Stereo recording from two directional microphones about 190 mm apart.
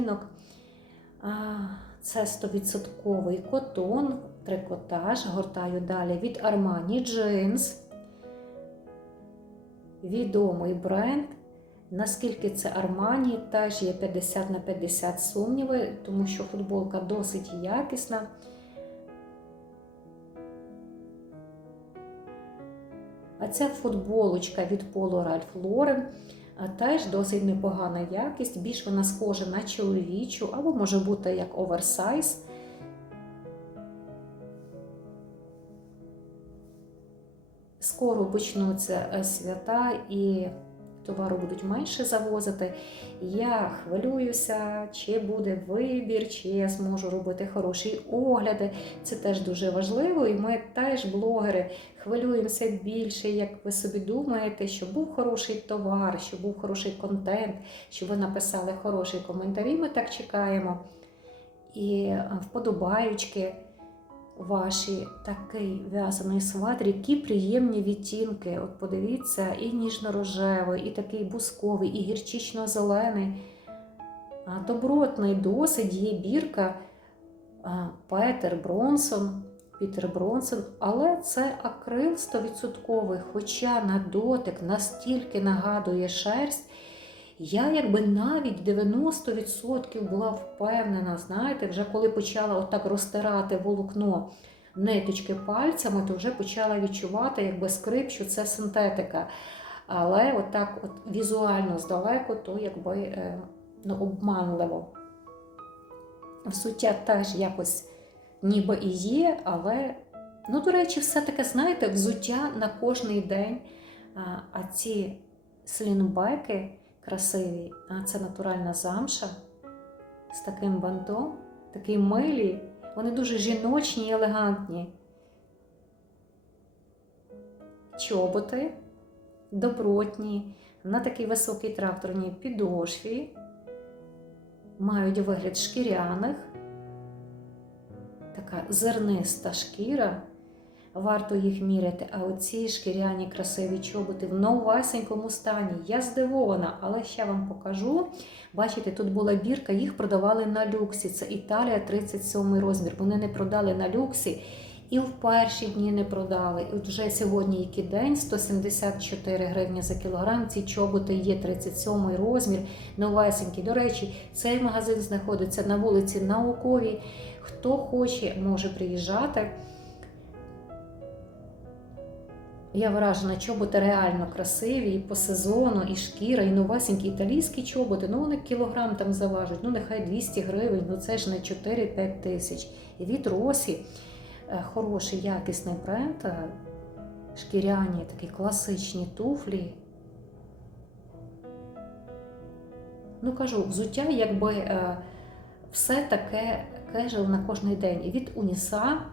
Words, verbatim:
Це сто відсотків котон, трикотаж. Гортаю далі від Armani Jeans. Відомий бренд. Наскільки це Armani, теж є п'ятдесят на п'ятдесят сумніви, тому що футболка досить якісна. А ця футболочка від Polo Ralph Lauren теж досить непогана якість, більш вона схожа на чоловічу, або може бути як оверсайз. Скоро почнуться свята і товару будуть менше завозити. Я хвилююся, чи буде вибір, чи я зможу робити хороші огляди. Це теж дуже важливо. І ми теж, блогери, хвилюємося більше, як ви собі думаєте, щоб був хороший товар, щоб був хороший контент, щоб ви написали хороші коментарі. Ми так чекаємо. І вподобаючки ваші, такий в'язаний сватер, які приємні відтінки. От подивіться, і ніжно-рожевий, і такий бусковий, і гірчично-зелений. Добротний досить, є бірка Петер Бронсон, Пітер Бронсон, але це акрил сто відсотків, хоча на дотик настільки нагадує шерсть. Я якби навіть дев'яносто відсотків була впевнена, знаєте, вже коли почала отак розтирати волокно ниточки пальцями, то вже почала відчувати якби скрип, що це синтетика. Але отак от візуально здалеку, то якби ну, обманливо. Взуття теж якось ніби і є, але, ну, до речі, все таке, знаєте, взуття на кожний день, а ці слінбеки красиві, а це натуральна замша з таким бантом, такі милі, вони дуже жіночні і елегантні. Чоботи добротні, на такій високій тракторній підошві, мають вигляд шкіряних, така зерниста шкіра. Варто їх міряти, а оці шкіряні красиві чоботи в новесенькому стані. Я здивована, але ще вам покажу. Бачите, тут була бірка, їх продавали на люксі. Це Італія, тридцять сьомий розмір. Вони не продали на люксі і в перші дні не продали. І от вже сьогодні який день, сто сімдесят чотири гривні за кілограм. Ці чоботи є тридцять сьомий розмір, новесенькі. До речі, цей магазин знаходиться на вулиці Науковій. Хто хоче, може приїжджати. Я вражена, чоботи реально красиві, і по сезону, і шкіра, і новесенькі італійські чоботи. Ну, вони кілограм там заважать, ну, нехай двісті гривень, ну, це ж не чотири-п'ять тисяч. І від Росі хороший, якісний бренд, шкіряні, такі класичні туфлі. Ну, кажу, взуття, якби все таке кежел на кожний день. І від Уніса.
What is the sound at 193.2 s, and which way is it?
A woman's voice, 25° right (ahead or behind).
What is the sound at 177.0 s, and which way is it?
A woman's voice, 30° right (ahead or behind).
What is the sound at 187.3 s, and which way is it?
A woman's voice, 20° right (ahead or behind).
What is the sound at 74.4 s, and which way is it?
A woman's voice, 25° right (ahead or behind).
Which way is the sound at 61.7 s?
25° right (ahead or behind).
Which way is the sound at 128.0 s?
25° right (ahead or behind).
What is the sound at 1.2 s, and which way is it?
A woman's voice, 25° right (ahead or behind).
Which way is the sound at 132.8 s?
25° right (ahead or behind).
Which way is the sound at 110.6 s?
20° right (ahead or behind).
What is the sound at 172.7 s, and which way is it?
A woman's voice, 20° right (ahead or behind).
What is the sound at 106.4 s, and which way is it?
Speech, 20° right (ahead or behind).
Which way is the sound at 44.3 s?
25° right (ahead or behind).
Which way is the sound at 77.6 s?
25° right (ahead or behind).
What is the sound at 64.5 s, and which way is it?
A woman's voice, 25° right (ahead or behind).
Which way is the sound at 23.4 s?
25° right (ahead or behind).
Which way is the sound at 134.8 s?
25° right (ahead or behind).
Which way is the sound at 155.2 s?
25° right (ahead or behind).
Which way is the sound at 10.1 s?
25° right (ahead or behind).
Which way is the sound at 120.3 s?
25° right (ahead or behind).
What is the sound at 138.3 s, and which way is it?
A woman's voice, 25° right (ahead or behind).